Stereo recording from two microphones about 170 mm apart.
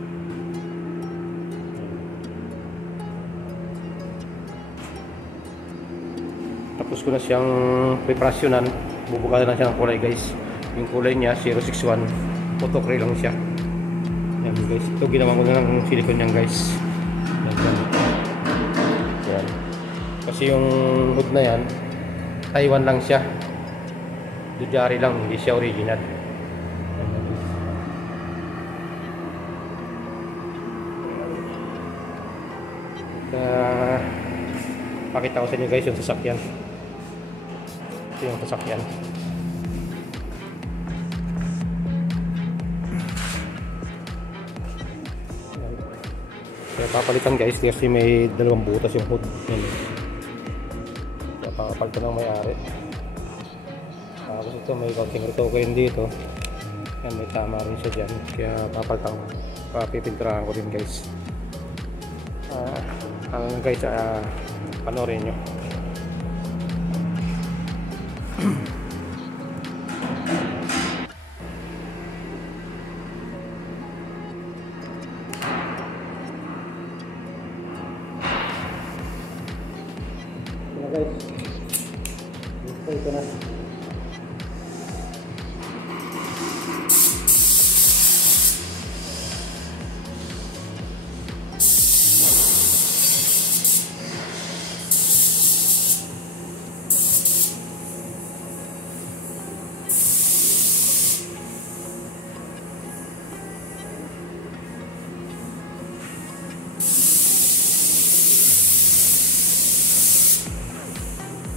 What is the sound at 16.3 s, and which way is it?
Speech, 70° left (ahead or behind).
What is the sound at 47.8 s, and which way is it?
Speech, 60° left (ahead or behind).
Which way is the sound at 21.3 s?
20° left (ahead or behind).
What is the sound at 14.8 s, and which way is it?
Speech, 55° left (ahead or behind).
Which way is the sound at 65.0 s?
Centre (ahead or behind).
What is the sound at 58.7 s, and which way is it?
Speech, centre (ahead or behind).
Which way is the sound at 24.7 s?
5° left (ahead or behind).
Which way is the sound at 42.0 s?
Centre (ahead or behind).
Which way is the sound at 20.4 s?
45° left (ahead or behind).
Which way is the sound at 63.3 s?
Centre (ahead or behind).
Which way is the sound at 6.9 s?
5° left (ahead or behind).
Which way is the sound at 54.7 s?
45° left (ahead or behind).